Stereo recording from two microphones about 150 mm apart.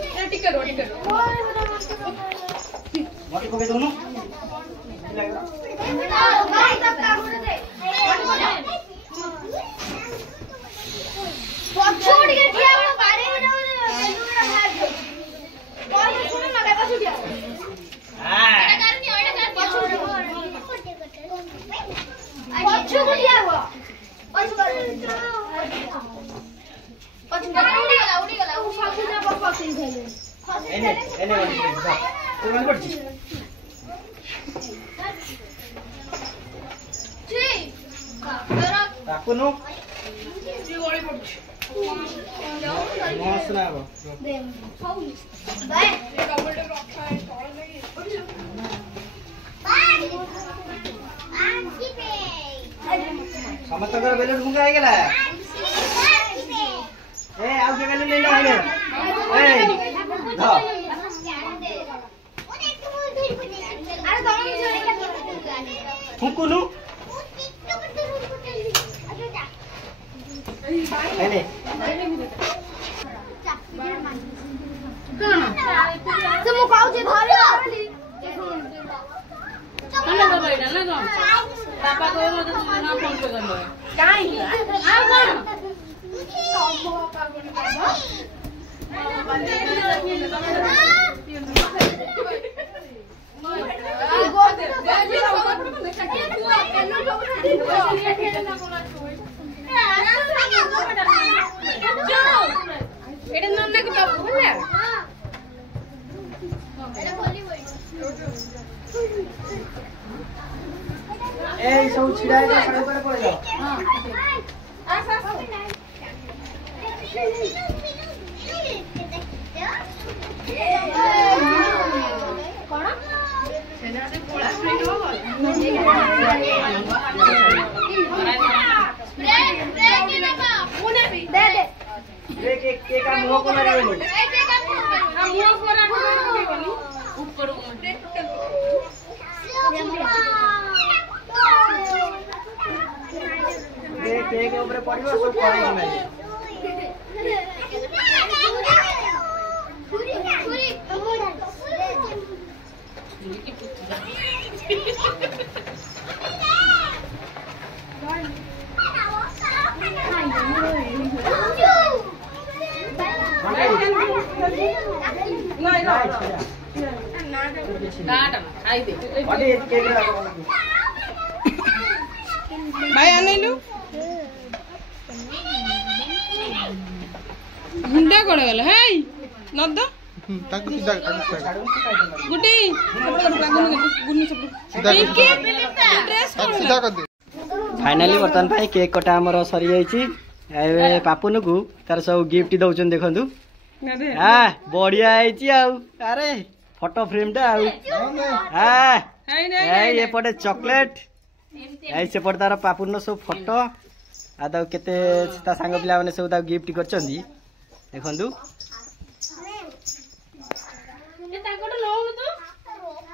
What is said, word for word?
ticket हो ticket मोटी को दोनों भाई सब काम कर दे बहुत छोड़ के किया वो बारे में ना मेरा मार दो बहुत छोड़ ना मैं पास गया हां एटा कर नहीं एटा कर बहुत छोड़ दिया वो और और उड़ी गला उड़ी गला वो फांसी ना फांसी गए एने एने वाली तो मैं पड़ जी जी ताको नो जी वाली पड़ मस्त ना वो दे खाऊनी बाय ये कपड़े रखा है तोड़ लगी बाय आंटी पे समस्त कर बेलट मुंगा है गेला ए आउ के ले ले ले ए ध अरे दोनों जोड़े के फुकुनु एने तुम खाओ जे धरे ना ना भाई ना ना पापा को मत ना फोन पे कर लो काई आ कोन ए सब छिड़ा है साइड पर पड़ जाओ हां आस आस कोन सेना से पोला स्प्रे हो स्प्रे स्प्रे की ना मुने भी दे दे ब्रेक एक के का मुंह को लगाओ एक के का हां मुंह को रखो नहीं ऊपर ब्रेक देख के ऊपर पड़ियो सब पड़ेगा नहीं छुरी छुरी छुरी की पुत्ता नहीं ना काट खाई दे बड़ी केक रखो भाई आने लो मुंडा कोड गला हे नद ताकु सीधा गुटी गुन्नी सब ड्रेस सीधा कर दे फाइनली बर्तन भाई केक कटा हमर सरी जाईची एबे पापुन को तार सब गिफ्ट दउचन देखंतु हां बढ़िया आईची आ अरे फोटो फ्रेम टा आ हां ए ये पटे चॉकलेट आई से पटे तार पापुन सब फोटो आ ता केते ता संग पिला माने सब ता गिफ्ट करचंदी देखंतु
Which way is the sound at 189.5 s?
5° left (ahead or behind).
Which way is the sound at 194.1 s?
5° left (ahead or behind).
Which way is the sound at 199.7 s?
10° left (ahead or behind).